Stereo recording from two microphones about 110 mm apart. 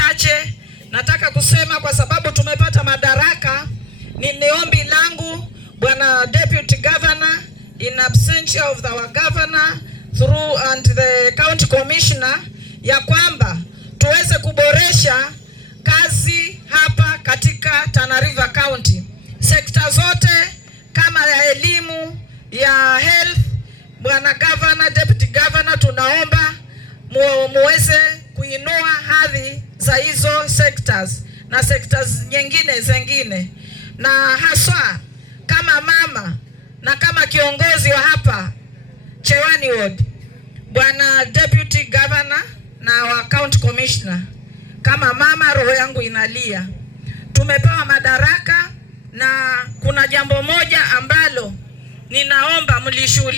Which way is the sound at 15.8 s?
45° right (ahead or behind).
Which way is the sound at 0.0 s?
45° right (ahead or behind).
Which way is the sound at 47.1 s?
30° right (ahead or behind).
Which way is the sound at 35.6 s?
40° right (ahead or behind).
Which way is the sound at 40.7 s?
50° right (ahead or behind).